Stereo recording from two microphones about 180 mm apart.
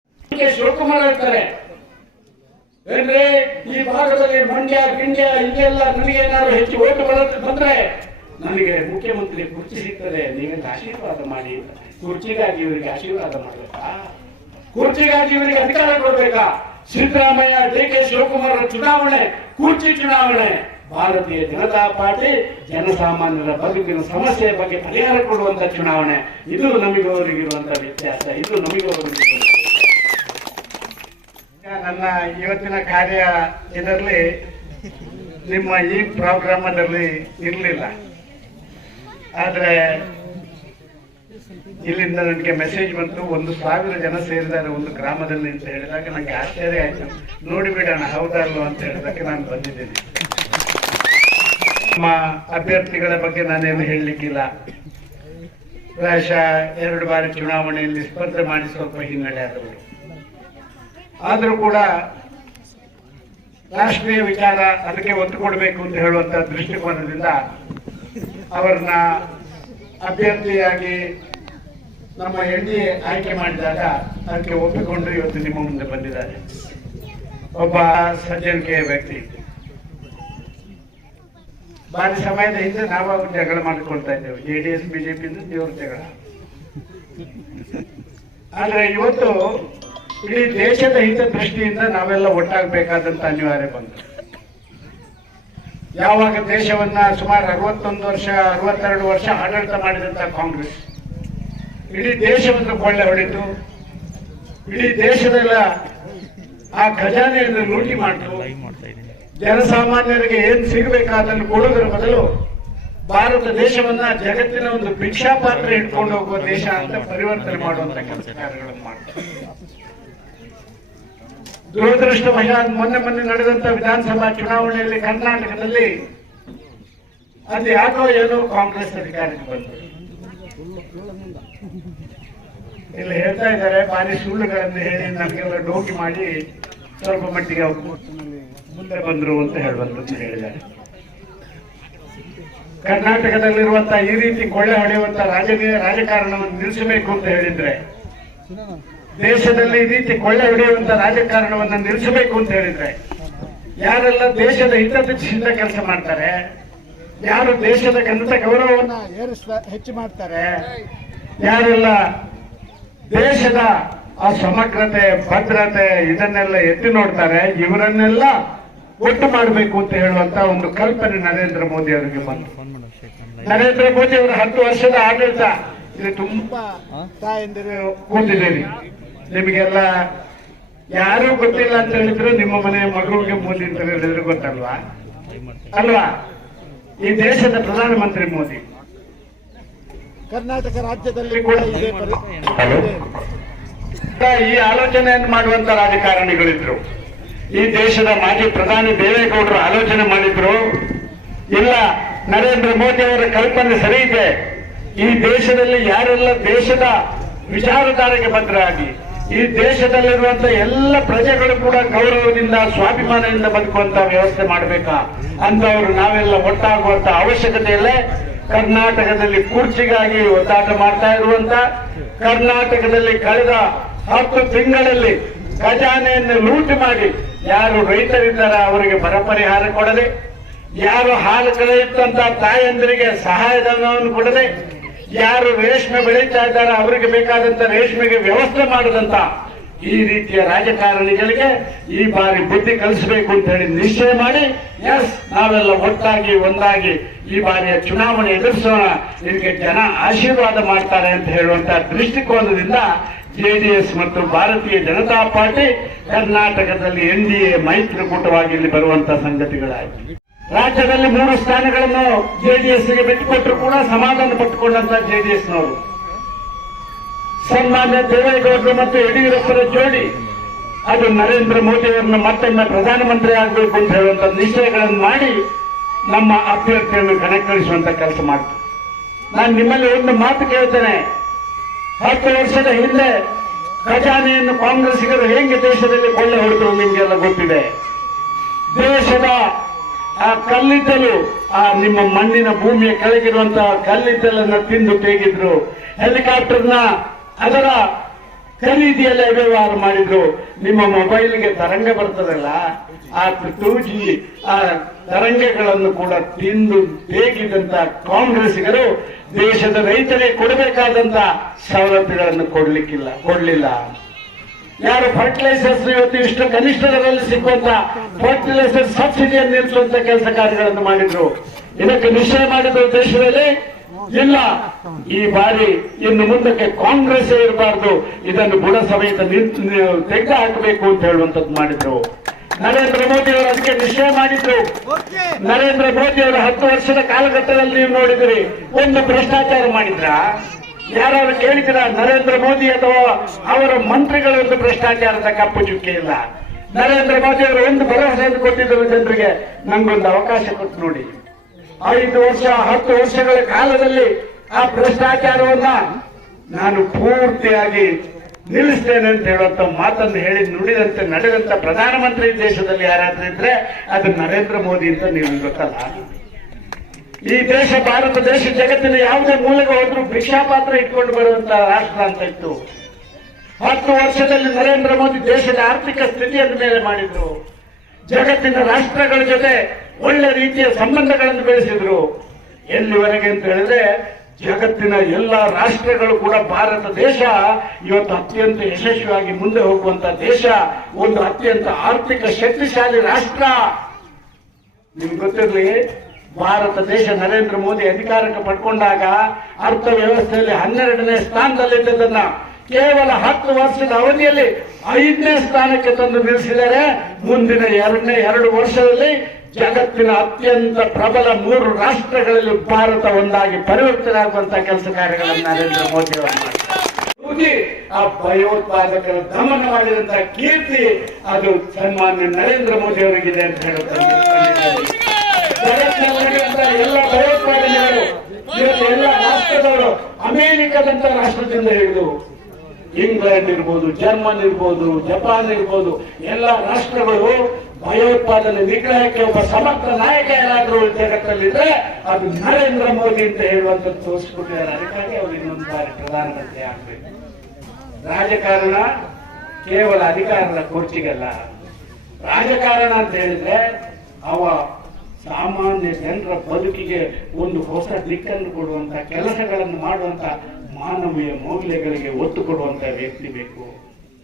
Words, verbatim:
ಶಿವಕುಮಾರ್ ಹೇಳ್ತಾರೆ ಏನ್ರಿ ಈ ಭಾಗದಲ್ಲಿ ಮಂಡ್ಯ ಗಿಂಡ್ಯ ಇದೆಲ್ಲ ನನಗೆ ಏನಾದ್ರು ಹೆಚ್ಚು ಓಟು ಬಂದ್ರೆ ನನಗೆ ಮುಖ್ಯಮಂತ್ರಿ ಕುರ್ಚಿ ಸಿಗ್ತದೆ, ನೀವೆಲ್ಲ ಆಶೀರ್ವಾದ ಮಾಡಿ. ಕುರ್ಚಿಗಾಗಿ ಇವರಿಗೆ ಆಶೀರ್ವಾದ ಮಾಡಬೇಕಾ? ಕುರ್ಚಿಗಾಗಿ ಇವರಿಗೆ ಅಧಿಕಾರ ಕೊಡಬೇಕಾ? ಸಿದ್ದರಾಮಯ್ಯ, ಡಿ ಕೆ ಶಿವಕುಮಾರ್ ಚುನಾವಣೆ ಕುರ್ಚಿ ಚುನಾವಣೆ. ಭಾರತೀಯ ಜನತಾ ಪಾರ್ಟಿ ಜನಸಾಮಾನ್ಯರ ಬದುಕಿನ ಸಮಸ್ಯೆ ಬಗ್ಗೆ ಪರಿಹಾರ ಕೊಡುವಂತ ಚುನಾವಣೆ. ಇದು ನಮಗವರಿಗಿರುವಂತಹ ವ್ಯತ್ಯಾಸ. ಇದು ನಮಗವರಿಗಿರುವಂತ ನನ್ನ ಇವತ್ತಿನ ಕಾರ್ಯ ಇದರಲ್ಲಿ ನಿಮ್ಮ ಈ ಪ್ರೋಗ್ರಾಮದಲ್ಲಿ ಇರಲಿಲ್ಲ. ಆದ್ರೆ ಇಲ್ಲಿಂದ ನನಗೆ ಮೆಸೇಜ್ ಬಂತು, ಒಂದು ಸಾವಿರ ಜನ ಸೇರಿದ್ದಾರೆ ಒಂದು ಗ್ರಾಮದಲ್ಲಿ ಅಂತ ಹೇಳಿದಾಗ ನನಗೆ ಆಶ್ಚರ್ಯ ಆಯ್ತು. ನೋಡಿಬಿಡೋಣ ಹೌದಲ್ವ ಅಂತ ಹೇಳಿದಕ್ಕೆ ನಾನು ಬಂದಿದ್ದೀನಿ. ನಮ್ಮ ಅಭ್ಯರ್ಥಿಗಳ ಬಗ್ಗೆ ನಾನೇನು ಹೇಳಲಿಕ್ಕಿಲ್ಲ. ಪ್ರಾಯಶಃ ಎರಡು ಬಾರಿ ಚುನಾವಣೆಯಲ್ಲಿ ಸ್ಪರ್ಧೆ ಮಾಡಿ ಸ್ವಲ್ಪ ಹಿನ್ನಡೆ ಆದವರು. ಆದರೂ ಕೂಡ ರಾಷ್ಟ್ರೀಯ ವಿಚಾರ ಅದಕ್ಕೆ ಒತ್ತು ಕೊಡಬೇಕು ಅಂತ ಹೇಳುವಂತ ದೃಷ್ಟಿಕೋನದಿಂದ ಅವರನ್ನ ಅಭ್ಯರ್ಥಿಯಾಗಿ ನಮ್ಮ ಎನ್ ಡಿ ಎ ಆಯ್ಕೆ ಮಾಡಿದಾಗ ಅದಕ್ಕೆ ಒಪ್ಪಿಕೊಂಡು ಇವತ್ತು ನಿಮ್ಮ ಮುಂದೆ ಬಂದಿದ್ದಾರೆ. ಒಬ್ಬ ಸಜ್ಜನಿಕೆಯ ವ್ಯಕ್ತಿ. ಬಾರಿ ಸಮಯದ ಹಿಂದೆ ನಾವಾಗ ಜಗಳ ಮಾಡಿಕೊಳ್ತಾ ಇದ್ದೇವೆ, ಜೆ ಡಿ ಎಸ್ ಬಿಜೆಪಿ ದೇವ್ರ ಜಗಳ. ಆದ್ರೆ ಇವತ್ತು ಇಡೀ ದೇಶದ ಹಿತದೃಷ್ಟಿಯಿಂದ ನಾವೆಲ್ಲ ಒಟ್ಟಾಗಬೇಕಾದಂತ ಅನಿವಾರ್ಯ ಬಂತು. ಯಾವಾಗ ದೇಶವನ್ನ ಸುಮಾರು ಅರವತ್ತೊಂದು ವರ್ಷ ಅರವತ್ತೆರಡು ವರ್ಷ ಆಡಳಿತ ಮಾಡಿದಂತ ಕಾಂಗ್ರೆಸ್ ಇಡೀ ದೇಶವನ್ನು ಕೊಳ್ಳೆ ಹೊಡಿತು, ಇಡೀ ದೇಶದಲ್ಲ ಆ ಖಜಾನೆಯನ್ನು ಲೂಟಿ ಮಾಡಿತು, ಜನಸಾಮಾನ್ಯರಿಗೆ ಏನ್ ಸಿಗಬೇಕಾದನ್ನು ಕೊಡುವುದರ ಬದಲು ಭಾರತ ದೇಶವನ್ನ ಜಗತ್ತಿನ ಒಂದು ಭಿಕ್ಷಾ ಪಾತ್ರ ಇಟ್ಕೊಂಡು ಹೋಗುವ ದೇಶ ಅಂತ ಪರಿವರ್ತನೆ ಮಾಡುವಂತ ಕೆಲಸ ಕಾರ್ಯಗಳನ್ನು ಮಾಡ್ತಾರೆ. ದುರದೃಷ್ಟವಶಾತ್ ಮೊನ್ನೆ ಮೊನ್ನೆ ನಡೆದಂತ ವಿಧಾನಸಭಾ ಚುನಾವಣೆಯಲ್ಲಿ ಕರ್ನಾಟಕದಲ್ಲಿ ಅದು ಯಾಕೋ ಏನೋ ಕಾಂಗ್ರೆಸ್ ಅಧಿಕಾರಕ್ಕೆ ಬಂತು. ಇಲ್ಲಿ ಹೇಳ್ತಾ ಇದ್ದಾರೆ ಭಾರಿ ಸುಳ್ಳುಗಳನ್ನು ಹೇಳಿ ನಮಗೆಲ್ಲ ಡೋಗಿ ಮಾಡಿ ಸ್ವಲ್ಪ ಮಟ್ಟಿಗೆ ಮುಂದೆ ಬಂದ್ರು ಅಂತ ಹೇಳುವಂತ ಹೇಳಿದ್ದಾರೆ. ಕರ್ನಾಟಕದಲ್ಲಿರುವಂತಹ ಈ ರೀತಿ ಕೊಳ್ಳೆ ಹೊಡೆಯುವಂತ ರಾಜಕೀಯ ರಾಜಕಾರಣವನ್ನು ನಿಲ್ಲಿಸಬೇಕು ಅಂತ ಹೇಳಿದ್ರೆ, ದೇಶದಲ್ಲಿ ಈ ರೀತಿ ಕೊಳ್ಳೆ ಹೊಡೆಯುವಂತ ರಾಜಕಾರಣವನ್ನು ನಿಲ್ಲಿಸಬೇಕು ಅಂತ ಹೇಳಿದ್ರೆ, ಯಾರೆಲ್ಲ ದೇಶದ ಹಿತದೃಷ್ಟಿಯಿಂದ ಕೆಲಸ ಮಾಡ್ತಾರೆ, ಯಾರು ದೇಶದ ಘನತೆ ಗೌರವವನ್ನು ಹೆಚ್ಚು ಮಾಡ್ತಾರೆ, ಯಾರೆಲ್ಲ ದೇಶದ ಆ ಸಮಗ್ರತೆ ಭದ್ರತೆ ಇದನ್ನೆಲ್ಲ ಎತ್ತಿ ನೋಡ್ತಾರೆ, ಇವರನ್ನೆಲ್ಲ ಒಟ್ಟು ಮಾಡಬೇಕು ಅಂತ ಹೇಳುವಂತ ಒಂದು ಕಲ್ಪನೆ ನರೇಂದ್ರ ಮೋದಿ ಅವರಿಗೆ ಬಂತು. ನರೇಂದ್ರ ಮೋದಿ ಅವರ ಹತ್ತು ವರ್ಷದ ಆಡಳಿತ ಇದು ತುಂಬಾ ತಾಯಂದಿರು ಕೂತಿದ್ದೇನೆ. ನಿಮಗೆಲ್ಲ ಯಾರು ಗೊತ್ತಿಲ್ಲ ಅಂತ ಹೇಳಿದ್ರು ನಿಮ್ಮ ಮನೆಯ ಮಗುವಿಗೆ ಮೋದಿ ಅಂತ ಹೇಳಿದ್ರೆ ಗೊತ್ತಲ್ವಾ ಅಲ್ವಾ? ಈ ದೇಶದ ಪ್ರಧಾನಮಂತ್ರಿ ಮೋದಿ. ಕರ್ನಾಟಕ ರಾಜ್ಯದಲ್ಲಿ ಕೂಡ ಈ ಆಲೋಚನೆಯನ್ನು ಮಾಡುವಂತ ರಾಜಕಾರಣಿಗಳಿದ್ರು. ಈ ದೇಶದ ಮಾಜಿ ಪ್ರಧಾನಿ ದೇವೇಗೌಡರು ಆಲೋಚನೆ ಮಾಡಿದ್ರು, ಇಲ್ಲ ನರೇಂದ್ರ ಮೋದಿ ಅವರ ಕಲ್ಪನೆ ಸರಿ ಇದೆ, ಈ ದೇಶದಲ್ಲಿ ಯಾರೆಲ್ಲ ದೇಶದ ವಿಚಾರಧಾರೆಗೆ ಬದ್ಧರಾಗಿ ಈ ದೇಶದಲ್ಲಿರುವಂತ ಎಲ್ಲ ಪ್ರಜೆಗಳು ಕೂಡ ಗೌರವದಿಂದ ಸ್ವಾಭಿಮಾನದಿಂದ ಬದುಕುವಂತ ವ್ಯವಸ್ಥೆ ಮಾಡಬೇಕಾ ಅಂತವರು ನಾವೆಲ್ಲ ಒಟ್ಟಾಗುವಂತ ಅವಶ್ಯಕತೆ ಇಲ್ಲ. ಕರ್ನಾಟಕದಲ್ಲಿ ಕುರ್ಚಿಗಾಗಿ ಒತ್ತಾಟ ಮಾಡ್ತಾ ಇರುವಂತ, ಕರ್ನಾಟಕದಲ್ಲಿ ಕಳೆದ ಹತ್ತು ತಿಂಗಳಲ್ಲಿ ಖಜಾನೆಯನ್ನು ಲೂಟಿ ಮಾಡಿ ಯಾರು ರೈತರಿದ್ದಾರೆ ಅವರಿಗೆ ಬರ ಪರಿಹಾರ ಕೊಡದೆ, ಯಾರು ಹಾಲು ಕಳೆಯುತ್ತಂತ ತಾಯಂದಿರಿಗೆ ಸಹಾಯಧನವನ್ನು ಕೊಡದೆ, ಯಾರು ರೇಷ್ಮೆ ಬೆಳೀತಾ ಇದ್ದಾರೆ ಅವರಿಗೆ ಬೇಕಾದಂತ ರೇಷ್ಮೆಗೆ ವ್ಯವಸ್ಥೆ ಮಾಡದಂತ ಈ ರೀತಿಯ ರಾಜಕಾರಣಿಗಳಿಗೆ ಈ ಬಾರಿ ಬುದ್ಧಿ ಕಲಿಸಬೇಕು ಅಂತ ಹೇಳಿ ನಿಶ್ಚಯ ಮಾಡಿ ಎಸ್ ನಾವೆಲ್ಲ ಒಟ್ಟಾಗಿ ಒಂದಾಗಿ ಈ ಬಾರಿಯ ಚುನಾವಣೆ ಎದುರಿಸೋಣ, ಇದಕ್ಕೆ ಜನ ಆಶೀರ್ವಾದ ಮಾಡ್ತಾರೆ ಅಂತ ಹೇಳುವಂತ ದೃಷ್ಟಿಕೋನದಿಂದ ಜೆಡಿಎಸ್ ಮತ್ತು ಭಾರತೀಯ ಜನತಾ ಪಾರ್ಟಿ ಕರ್ನಾಟಕದಲ್ಲಿ ಎನ್ ಡಿ ಎ ಮೈತ್ರಿಕೂಟವಾಗಿ ಇಲ್ಲಿ ಬರುವಂತ ಸಂಗತಿಗಳಾಗಿ ರಾಜ್ಯದಲ್ಲಿ ಮೂರು ಸ್ಥಾನಗಳನ್ನು ಜೆಡಿಎಸ್ಗೆ ಬಿಟ್ಟುಕೊಟ್ಟರು ಕೂಡ ಸಮಾಧಾನ ಪಟ್ಟುಕೊಂಡಂತ ಜೆಡಿಎಸ್ನವರು ಸನ್ಮಾನ್ಯ ದೇವೇಗೌಡರು ಮತ್ತು ಯಡಿಯೂರಪ್ಪರ ಜೋಡಿ ಅದು ನರೇಂದ್ರ ಮೋದಿ ಅವರನ್ನು ಮತ್ತೊಮ್ಮೆ ಪ್ರಧಾನಮಂತ್ರಿ ಆಗಬೇಕು ಅಂತ ಹೇಳುವಂತ ನಿಶ್ಚಯಗಳನ್ನು ಮಾಡಿ ನಮ್ಮ ಅಭ್ಯರ್ಥಿಯನ್ನು ಕಣಕ್ಕಿಳಿಸುವಂತ ಕೆಲಸ ಮಾಡ್ತಾರೆ. ನಾನು ನಿಮ್ಮಲ್ಲಿ ಒಂದು ಮಾತು ಕೇಳ್ತೇನೆ, ಹತ್ತು ವರ್ಷದ ಹಿಂದೆ ಖಜಾನೆಯನ್ನು ಕಾಂಗ್ರೆಸ್ಸಿಗರು ಹೇಗೆ ದೇಶದಲ್ಲಿ ಕೊಳ್ಳೆ ಹೊಡೆದ್ರು ನಿಮ್ಗೆಲ್ಲ ಗೊತ್ತಿದೆ. ದೇಶದ ಆ ಕಲ್ಲಿದ್ದಲು, ಆ ನಿಮ್ಮ ಮಣ್ಣಿನ ಭೂಮಿಯ ಕೆಳಗಿರುವಂತಹ ಕಲ್ಲಿದ್ದಲನ್ನ ತಿಂದು ತೆಗೆದ್ರು, ಹೆಲಿಕಾಪ್ಟರ್ನ ಅದರ ಖರೀದಿಯಲ್ಲೇ ವ್ಯವಹಾರ ಮಾಡಿದ್ರು. ನಿಮ್ಮ ಮೊಬೈಲ್ಗೆ ತರಂಗ ಬರ್ತದಲ್ಲ, ಆ ಟೂ ಜಿ ಆ ತರಂಗಗಳನ್ನು ಕೂಡ ತಿಂದು ತೇಗಿದಂತ ಕಾಂಗ್ರೆಸ್ಸಿಗರು ದೇಶದ ರೈತರಿಗೆ ಕೊಡಬೇಕಾದಂತ ಸವಲತ್ತುಗಳನ್ನು ಕೊಡ್ಲಿಕ್ಕಿಲ್ಲ ಕೊಡ್ಲಿಲ್ಲ. ಯಾರು ಫರ್ಟಿಲೈಸರ್ಸ್ ಇವತ್ತು ಇಷ್ಟು ಕನಿಷ್ಠ ದರದಲ್ಲಿ ಸಿಕ್ಕುವಂತ ಫರ್ಟಿಲೈಸರ್ ಸಬ್ಸಿಡಿಯನ್ನು ನಿಲ್ಲಿಸುವಂತ ಕೆಲಸ ಕಾರ್ಯಗಳನ್ನು ಮಾಡಿದ್ರು. ಇದಕ್ಕೆ ನಿಶ್ಚಯ ಮಾಡಿದ್ರು ದೇಶದಲ್ಲಿ ಇಲ್ಲ, ಈ ಬಾರಿ ಇನ್ನು ಮುಂದಕ್ಕೆ ಕಾಂಗ್ರೆಸ್ ಇರಬಾರ್ದು, ಇದನ್ನು ಬುಡ ಸಮೇತ ತೆಗೆದು ಹಾಕಬೇಕು ಅಂತ ಹೇಳುವಂತದ್ದು ಮಾಡಿದ್ರು. ನರೇಂದ್ರ ಮೋದಿ ಅವರು ಅದಕ್ಕೆ ನಿಶ್ಚಯ ಮಾಡಿದ್ರು. ನರೇಂದ್ರ ಮೋದಿ ಅವರ ಹತ್ತು ವರ್ಷದ ಕಾಲಘಟ್ಟದಲ್ಲಿ ನೀವು ನೋಡಿದ್ರಿ, ಒಂದು ಭ್ರಷ್ಟಾಚಾರ ಮಾಡಿದ್ರ? ಯಾರು ಕೇಳಿದ್ರ? ನರೇಂದ್ರ ಮೋದಿ ಅಥವಾ ಅವರ ಮಂತ್ರಿಗಳ ಒಂದು ಭ್ರಷ್ಟಾಚಾರದ ಕಪ್ಪು ಚುಕ್ಕೆ ಇಲ್ಲ. ನರೇಂದ್ರ ಮೋದಿ ಅವರು ಒಂದು ಭರವಸೆಯನ್ನು ಕೊಟ್ಟಿದ್ದರು ಜನರಿಗೆ, ನಂಗೊಂದು ಅವಕಾಶ ಕೊಟ್ಟು ನೋಡಿ. ಐದು ವರ್ಷ ಹತ್ತು ವರ್ಷಗಳ ಕಾಲದಲ್ಲಿ ಆ ಭ್ರಷ್ಟಾಚಾರವನ್ನ ನಾನು ಪೂರ್ತಿಯಾಗಿ ನಿಲ್ಲಿಸ್ತೇನೆ ಅಂತ ಹೇಳುವಂತ ಮಾತನ್ನು ಹೇಳಿ ನುಡಿದಂತೆ ನಡೆದಂತ ಪ್ರಧಾನಮಂತ್ರಿ ದೇಶದಲ್ಲಿ ಯಾರಾದ್ರೂ ಇದ್ರೆ ಅದು ನರೇಂದ್ರ ಮೋದಿ ಅಂತ ನೀವು ಗೊತ್ತಲ್ಲ. ಈ ದೇಶ ಭಾರತ ದೇಶ ಜಗತ್ತಿನ ಯಾವುದೇ ಮೂಲೆಗೆ ಹೋದ್ರೂ ಭಿಕ್ಷಾಪಾತ್ರ ಇಟ್ಕೊಂಡು ಬರುವಂತ ರಾಷ್ಟ್ರ ಅಂತ ಇತ್ತು. ಹತ್ತು ವರ್ಷದಲ್ಲಿ ನರೇಂದ್ರ ಮೋದಿ ದೇಶದ ಆರ್ಥಿಕ ಸ್ಥಿತಿಯನ್ನು ಮೇಲೆ ಮಾಡಿದ್ರು. ಜಗತ್ತಿನ ರಾಷ್ಟ್ರಗಳ ಜೊತೆ ಒಳ್ಳೆ ರೀತಿಯ ಸಂಬಂಧಗಳನ್ನು ಬೆಳೆಸಿದ್ರು. ಎಲ್ಲಿವರೆಗೆ ಅಂತ ಹೇಳಿದ್ರೆ ಜಗತ್ತಿನ ಎಲ್ಲ ರಾಷ್ಟ್ರಗಳು ಕೂಡ ಭಾರತ ದೇಶ ಇವತ್ತು ಅತ್ಯಂತ ಯಶಸ್ವಿಯಾಗಿ ಮುಂದೆ ಹೋಗುವಂತ ದೇಶ, ಒಂದು ಅತ್ಯಂತ ಆರ್ಥಿಕ ಶಕ್ತಿಶಾಲಿ ರಾಷ್ಟ್ರ. ನಿಮ್ಗೆ ಗೊತ್ತಿರಲಿ, ಭಾರತ ದೇಶ ನರೇಂದ್ರ ಮೋದಿ ಅಧಿಕಾರಕ್ಕೆ ಪಡ್ಕೊಂಡಾಗ ಅರ್ಥವ್ಯವಸ್ಥೆಯಲ್ಲಿ ಹನ್ನೆರಡನೇ ಸ್ಥಾನದಲ್ಲಿದ್ದದನ್ನ ಕೇವಲ ಹತ್ತು ವರ್ಷದ ಅವಧಿಯಲ್ಲಿ ಐದನೇ ಸ್ಥಾನಕ್ಕೆ ತಂದು ನಿಲ್ಲಿಸಿದರೆ ಮುಂದಿನ ಎರಡನೇ ಎರಡು ವರ್ಷದಲ್ಲಿ ಜಗತ್ತಿನ ಅತ್ಯಂತ ಪ್ರಬಲ ಮೂರು ರಾಷ್ಟ್ರಗಳಲ್ಲಿ ಭಾರತ ಒಂದಾಗಿ ಪರಿವರ್ತನೆ ಆಗುವಂತಹ ಕೆಲಸ ಕಾರ್ಯಗಳನ್ನು ನರೇಂದ್ರ ಮೋದಿ ಅವರು ಮಾಡ್ತಾರೆ. ಆ ಭಯೋತ್ಪಾದಕರ ದಮನ ಮಾಡಿದಂತಹ ಕೀರ್ತಿ ಅದು ಸನ್ಮಾನ್ಯ ನರೇಂದ್ರ ಮೋದಿ ಅವರಿಗಿದೆ ಅಂತ ಹೇಳುತ್ತಾರೆ. ಜಗತ್ತಿನಲ್ಲಿರುವಂತಹ ಎಲ್ಲ ಭಯೋತ್ಪಾದನೆಗಳು ಇವತ್ತು ಎಲ್ಲ ರಾಷ್ಟ್ರದವರು, ಅಮೆರಿಕದಂತ ರಾಷ್ಟ್ರದಿಂದ ಹಿಡಿದು ಇಂಗ್ಲೆಂಡ್ ಇರ್ಬೋದು, ಜರ್ಮನ್ ಇರ್ಬೋದು, ಜಪಾನ್ ಇರ್ಬೋದು, ಎಲ್ಲ ರಾಷ್ಟ್ರಗಳು ಭಯೋತ್ಪಾದನೆ ನಿಗ್ರಹಕ್ಕೆ ಒಬ್ಬ ಸಮರ್ಥ ನಾಯಕ ಯಾರಾದ್ರೂ ಜಗತ್ತಲ್ಲಿದ್ರೆ ಅದು ನರೇಂದ್ರ ಮೋದಿ ಅಂತ ಹೇಳುವಂಥದ್ದು ತೋರಿಸ್ಕೊಟ್ಟಿದ್ದಾರೆ. ಅದಕ್ಕಾಗಿ ಅವರು ಇನ್ನೊಂದು ಬಾರಿ ಪ್ರಧಾನಮಂತ್ರಿ ಆಗ್ಬೇಕು. ರಾಜಕಾರಣ ಕೇವಲ ಅಧಿಕಾರದ ಕುರ್ಚಿಗಲ್ಲ. ರಾಜಕಾರಣ ಅಂತ ಹೇಳಿದ್ರೆ ಅವ ಸಾಮಾನ್ಯ ಜನರ ಬದುಕಿಗೆ ಒಂದು ಹೊಸ ದಿಕ್ಕನ್ನು ಕೊಡುವಂತ, ಕೆಲಸಗಳನ್ನು ಮಾಡುವಂತ, ಮಾನವೀಯ ಮೌಲ್ಯಗಳಿಗೆ ಒತ್ತು ಕೊಡುವಂತ ವ್ಯಕ್ತಿ ಬೇಕು.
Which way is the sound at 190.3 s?
Centre (ahead or behind).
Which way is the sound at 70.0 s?
Centre (ahead or behind).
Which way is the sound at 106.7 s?
Centre (ahead or behind).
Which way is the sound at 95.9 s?
Centre (ahead or behind).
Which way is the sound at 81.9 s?
Centre (ahead or behind).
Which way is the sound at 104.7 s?
Centre (ahead or behind).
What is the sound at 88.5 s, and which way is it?
A man's voice, centre (ahead or behind).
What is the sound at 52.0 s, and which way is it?
A man's voice, centre (ahead or behind).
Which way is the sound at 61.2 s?
Centre (ahead or behind).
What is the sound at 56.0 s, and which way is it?
A man's voice, centre (ahead or behind).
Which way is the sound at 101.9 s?
Centre (ahead or behind).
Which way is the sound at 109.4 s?
Centre (ahead or behind).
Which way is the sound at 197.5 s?
Centre (ahead or behind).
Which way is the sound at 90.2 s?
Centre (ahead or behind).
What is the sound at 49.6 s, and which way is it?
Speech, 75° left (ahead or behind).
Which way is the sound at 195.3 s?
5° left (ahead or behind).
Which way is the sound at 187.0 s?
5° left (ahead or behind).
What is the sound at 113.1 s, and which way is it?
A man's voice, centre (ahead or behind).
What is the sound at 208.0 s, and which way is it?
A man's voice, centre (ahead or behind).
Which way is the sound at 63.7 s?
Centre (ahead or behind).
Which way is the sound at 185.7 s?
5° left (ahead or behind).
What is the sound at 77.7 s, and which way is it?
A man's voice, centre (ahead or behind).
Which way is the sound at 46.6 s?
Centre (ahead or behind).